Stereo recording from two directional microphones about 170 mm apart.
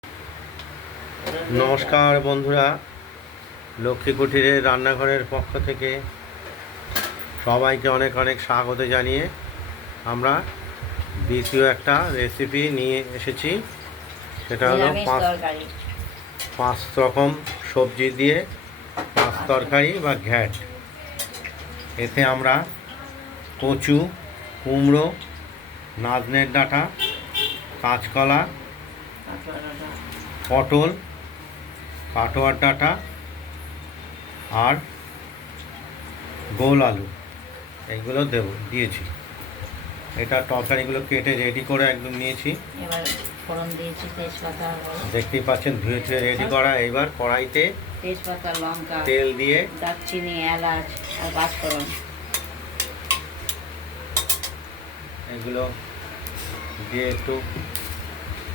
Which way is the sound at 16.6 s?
10° left (ahead or behind).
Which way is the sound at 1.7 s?
25° left (ahead or behind).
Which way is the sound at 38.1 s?
15° left (ahead or behind).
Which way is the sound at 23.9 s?
15° left (ahead or behind).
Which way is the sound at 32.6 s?
20° left (ahead or behind).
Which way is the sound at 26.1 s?
15° left (ahead or behind).